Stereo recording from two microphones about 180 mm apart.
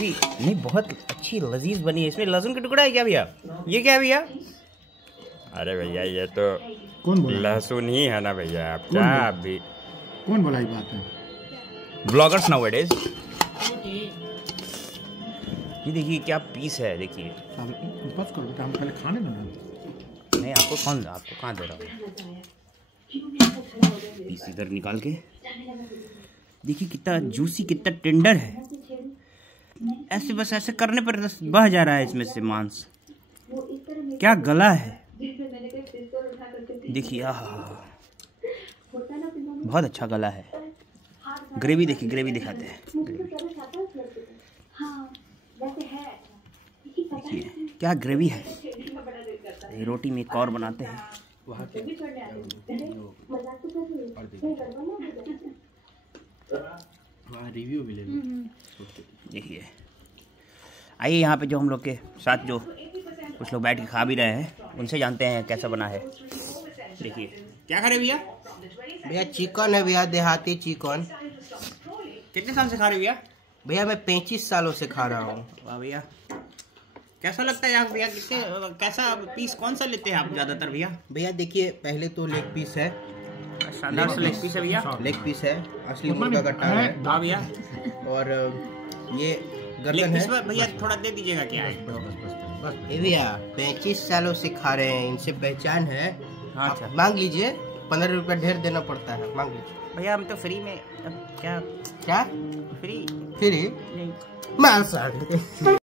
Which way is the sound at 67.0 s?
40° right (ahead or behind).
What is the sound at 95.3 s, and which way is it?
Speech, 70° left (ahead or behind).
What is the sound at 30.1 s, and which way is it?
Speech, 5° right (ahead or behind).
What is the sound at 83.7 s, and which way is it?
A man's voice, 15° right (ahead or behind).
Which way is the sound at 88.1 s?
80° left.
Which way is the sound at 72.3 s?
55° right (ahead or behind).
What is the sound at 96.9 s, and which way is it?
Speech, 20° left (ahead or behind).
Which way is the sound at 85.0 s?
65° left (ahead or behind).